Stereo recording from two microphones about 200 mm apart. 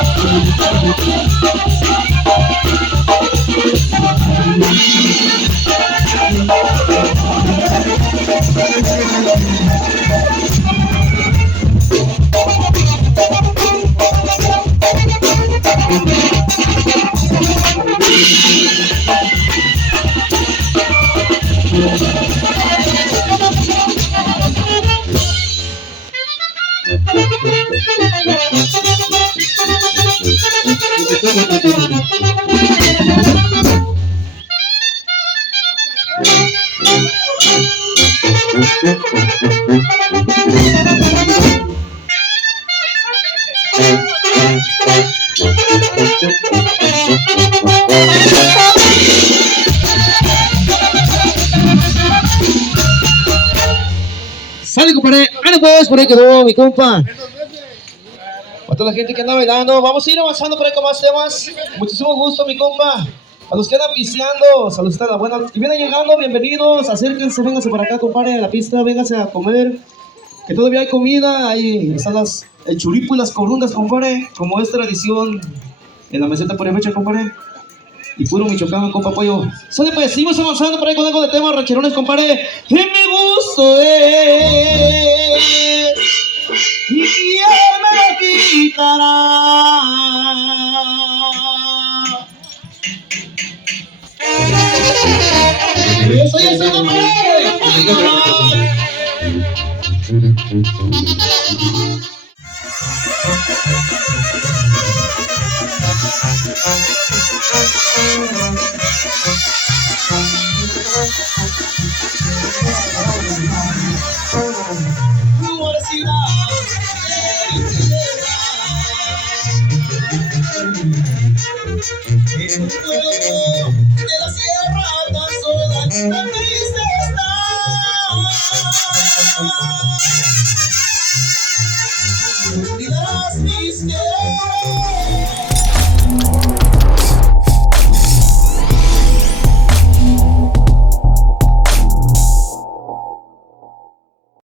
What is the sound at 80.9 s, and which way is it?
A man's voice, 5° right (ahead or behind).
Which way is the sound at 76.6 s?
15° right (ahead or behind).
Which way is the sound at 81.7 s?
20° right (ahead or behind).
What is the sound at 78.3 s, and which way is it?
Speech, 25° right (ahead or behind).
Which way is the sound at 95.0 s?
20° right (ahead or behind).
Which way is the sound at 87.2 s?
15° right (ahead or behind).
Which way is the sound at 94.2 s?
40° right (ahead or behind).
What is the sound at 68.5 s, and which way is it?
A man's voice, 10° right (ahead or behind).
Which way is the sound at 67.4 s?
30° right (ahead or behind).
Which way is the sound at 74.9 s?
5° right (ahead or behind).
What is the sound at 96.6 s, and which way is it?
Music, 40° right (ahead or behind).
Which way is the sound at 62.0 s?
25° right (ahead or behind).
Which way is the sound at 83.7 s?
15° right (ahead or behind).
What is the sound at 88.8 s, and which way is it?
Music, 15° right (ahead or behind).